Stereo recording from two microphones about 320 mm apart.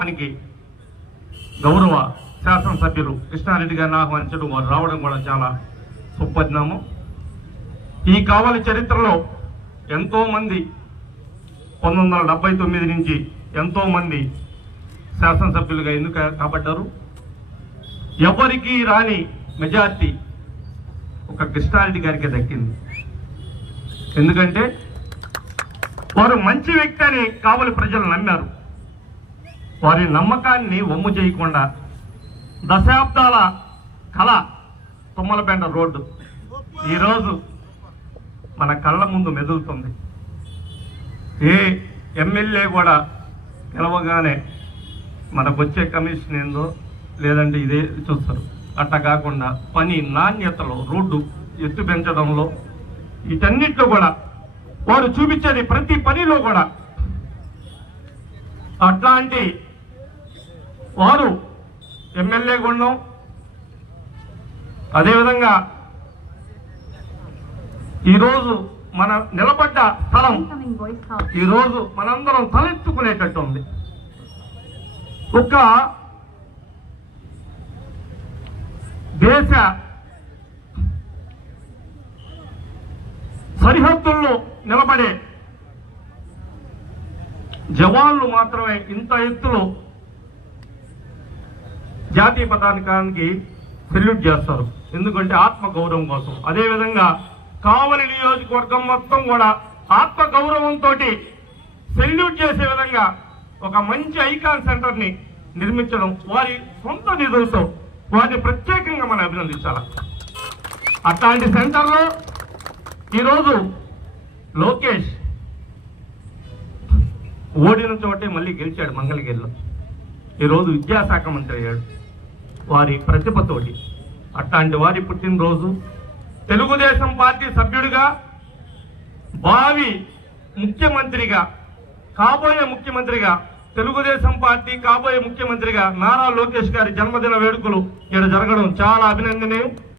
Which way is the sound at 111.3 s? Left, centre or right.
Centre.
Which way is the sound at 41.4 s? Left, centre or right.
Centre.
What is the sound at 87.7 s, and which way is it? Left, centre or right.
A man's voice, centre.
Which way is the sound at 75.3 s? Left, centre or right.
Centre.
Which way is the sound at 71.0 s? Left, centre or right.
Centre.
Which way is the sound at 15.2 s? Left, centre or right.
Centre.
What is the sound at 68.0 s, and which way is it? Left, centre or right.
A man's voice, centre.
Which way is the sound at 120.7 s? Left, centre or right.
Centre.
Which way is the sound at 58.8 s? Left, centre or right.
Centre.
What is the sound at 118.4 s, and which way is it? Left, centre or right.
A man's voice, right.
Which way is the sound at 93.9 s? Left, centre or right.
Centre.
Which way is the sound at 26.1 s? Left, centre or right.
Centre.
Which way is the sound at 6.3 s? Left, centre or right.
Centre.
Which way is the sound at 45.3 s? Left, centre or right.
Centre.